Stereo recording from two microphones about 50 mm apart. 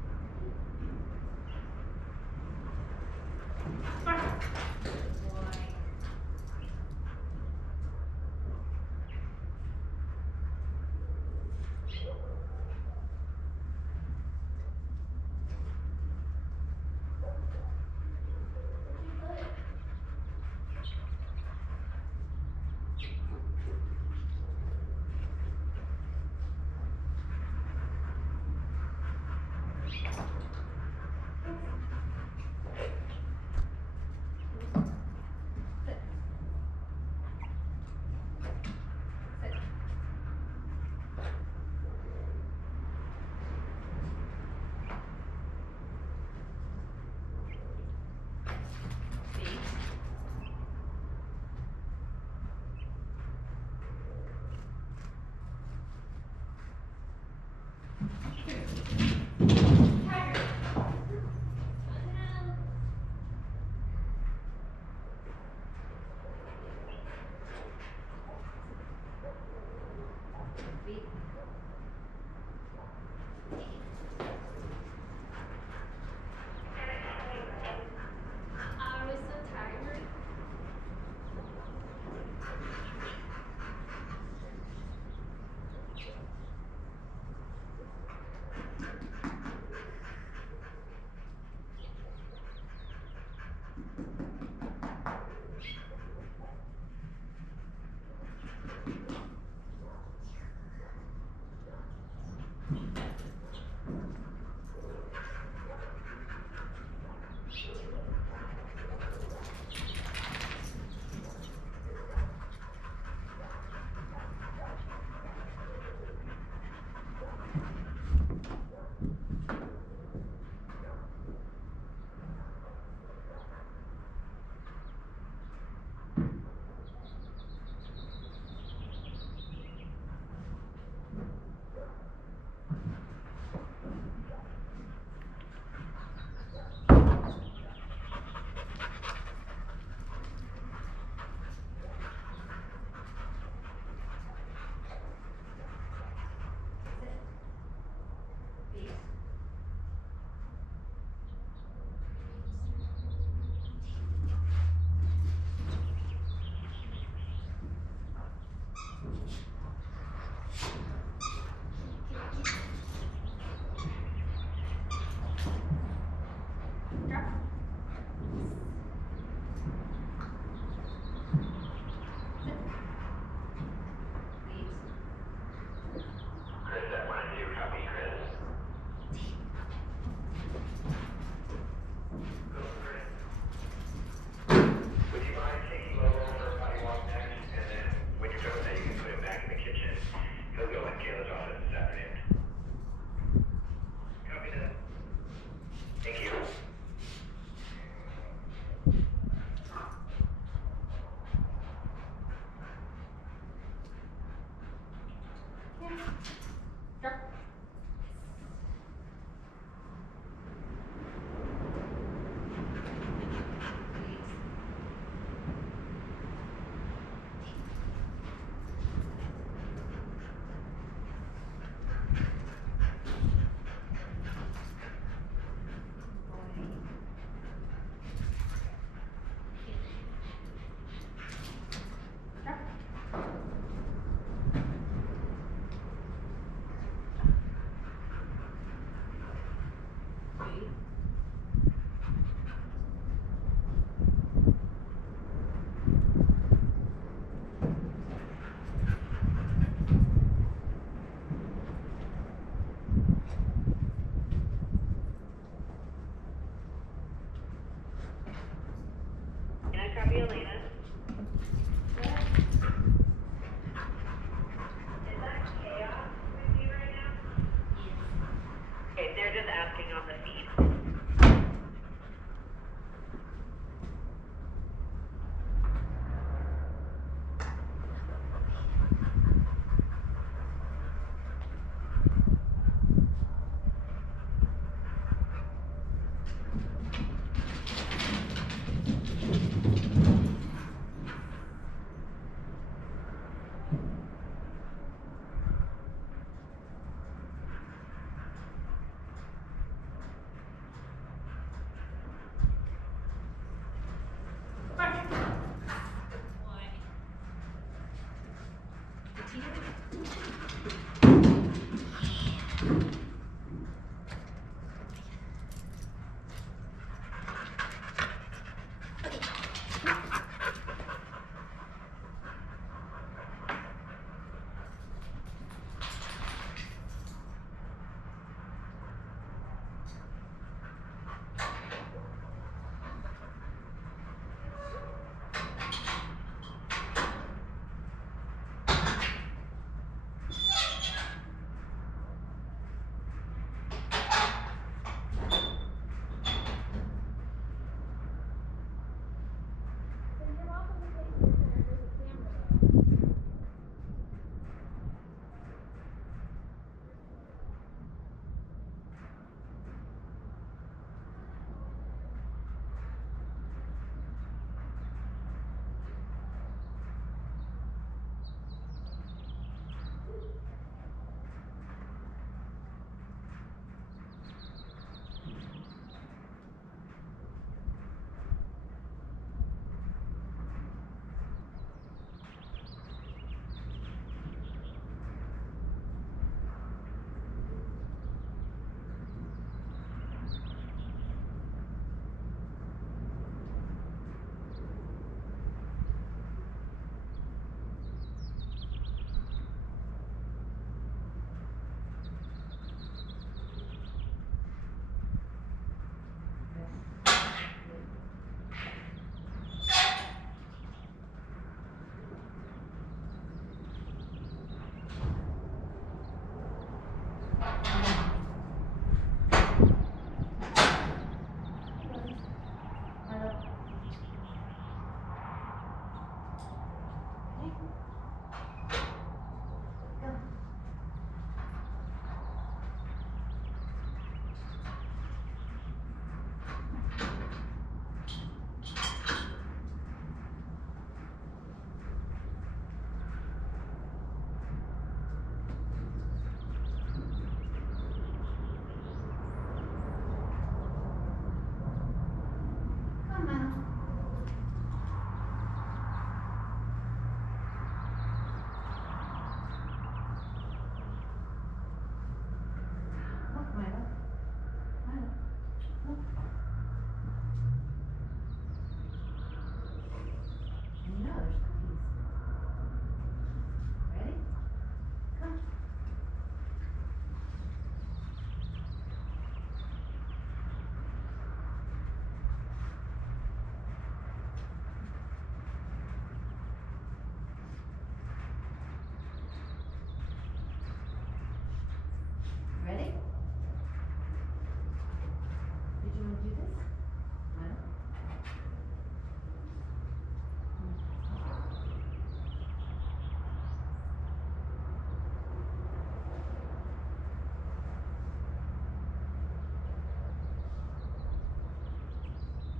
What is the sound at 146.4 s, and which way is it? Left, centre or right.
Dog, centre.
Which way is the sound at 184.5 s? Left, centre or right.
Centre.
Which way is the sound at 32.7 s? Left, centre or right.
Left.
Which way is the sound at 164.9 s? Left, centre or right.
Centre.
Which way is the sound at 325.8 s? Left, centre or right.
Left.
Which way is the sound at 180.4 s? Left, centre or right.
Centre.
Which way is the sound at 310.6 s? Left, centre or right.
Centre.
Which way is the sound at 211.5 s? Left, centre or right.
Left.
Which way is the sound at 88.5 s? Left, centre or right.
Centre.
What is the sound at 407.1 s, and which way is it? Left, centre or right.
Whip, centre.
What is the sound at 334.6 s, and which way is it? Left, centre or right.
Vehicle, left.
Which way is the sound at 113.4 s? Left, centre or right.
Left.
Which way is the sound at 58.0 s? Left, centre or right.
Centre.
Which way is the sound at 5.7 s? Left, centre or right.
Centre.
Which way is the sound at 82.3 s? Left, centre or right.
Centre.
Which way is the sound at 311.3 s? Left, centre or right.
Centre.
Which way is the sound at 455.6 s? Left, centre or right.
Left.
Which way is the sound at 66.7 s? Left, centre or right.
Centre.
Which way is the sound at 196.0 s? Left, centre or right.
Centre.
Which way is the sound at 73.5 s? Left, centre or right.
Centre.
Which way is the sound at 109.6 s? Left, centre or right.
Left.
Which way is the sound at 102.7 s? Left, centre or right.
Centre.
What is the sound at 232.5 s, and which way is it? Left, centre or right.
Dog, centre.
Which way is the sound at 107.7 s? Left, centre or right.
Centre.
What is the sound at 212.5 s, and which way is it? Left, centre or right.
Train, centre.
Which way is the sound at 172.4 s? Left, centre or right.
Centre.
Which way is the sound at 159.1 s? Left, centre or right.
Centre.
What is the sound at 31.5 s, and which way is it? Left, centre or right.
Train, centre.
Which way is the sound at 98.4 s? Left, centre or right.
Centre.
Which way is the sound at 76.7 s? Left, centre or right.
Centre.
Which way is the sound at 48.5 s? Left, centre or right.
Left.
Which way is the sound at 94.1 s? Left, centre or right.
Centre.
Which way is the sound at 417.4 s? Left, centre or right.
Left.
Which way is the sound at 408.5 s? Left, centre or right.
Left.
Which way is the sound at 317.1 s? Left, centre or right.
Centre.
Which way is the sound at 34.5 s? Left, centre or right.
Left.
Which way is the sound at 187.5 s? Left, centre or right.
Centre.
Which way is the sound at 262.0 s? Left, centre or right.
Left.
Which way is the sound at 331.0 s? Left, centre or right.
Left.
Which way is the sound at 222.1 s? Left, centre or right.
Centre.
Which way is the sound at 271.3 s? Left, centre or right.
Centre.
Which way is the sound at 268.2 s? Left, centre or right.
Centre.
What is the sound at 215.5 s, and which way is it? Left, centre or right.
Vehicle, left.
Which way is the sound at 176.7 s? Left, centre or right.
Centre.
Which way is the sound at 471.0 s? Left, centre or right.
Left.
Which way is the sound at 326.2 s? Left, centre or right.
Left.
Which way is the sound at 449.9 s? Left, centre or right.
Left.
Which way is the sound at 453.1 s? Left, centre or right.
Left.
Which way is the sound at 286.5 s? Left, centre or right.
Centre.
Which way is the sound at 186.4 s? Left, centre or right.
Centre.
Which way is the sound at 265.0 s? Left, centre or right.
Centre.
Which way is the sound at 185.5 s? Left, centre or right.
Centre.